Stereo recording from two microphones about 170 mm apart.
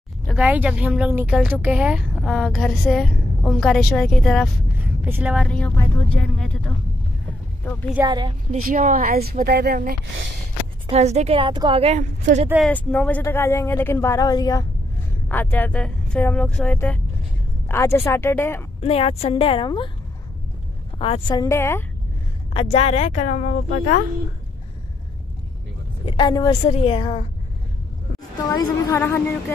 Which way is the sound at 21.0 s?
35° left (ahead or behind).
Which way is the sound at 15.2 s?
10° left (ahead or behind).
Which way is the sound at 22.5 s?
35° left (ahead or behind).